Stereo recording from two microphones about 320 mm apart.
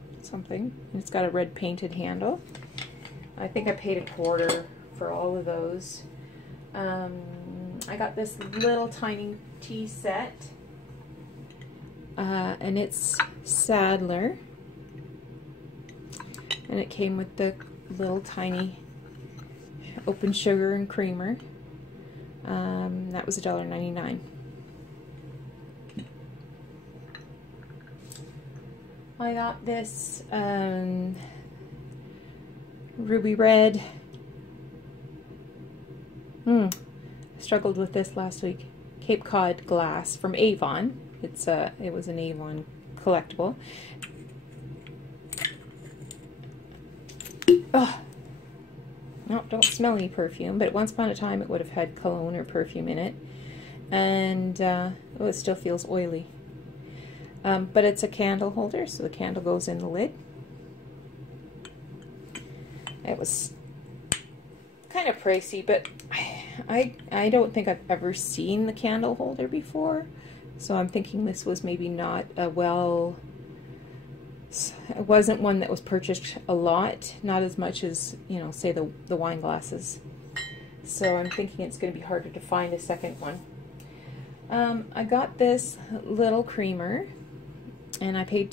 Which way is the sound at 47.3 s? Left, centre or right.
Left.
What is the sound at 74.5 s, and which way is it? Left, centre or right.
Speech, centre.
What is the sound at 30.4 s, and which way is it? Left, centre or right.
A woman's voice, centre.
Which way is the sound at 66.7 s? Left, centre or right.
Left.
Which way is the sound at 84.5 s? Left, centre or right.
Left.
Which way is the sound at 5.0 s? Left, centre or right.
Left.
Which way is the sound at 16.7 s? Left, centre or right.
Centre.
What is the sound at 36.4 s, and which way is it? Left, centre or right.
A woman's voice, centre.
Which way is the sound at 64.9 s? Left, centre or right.
Left.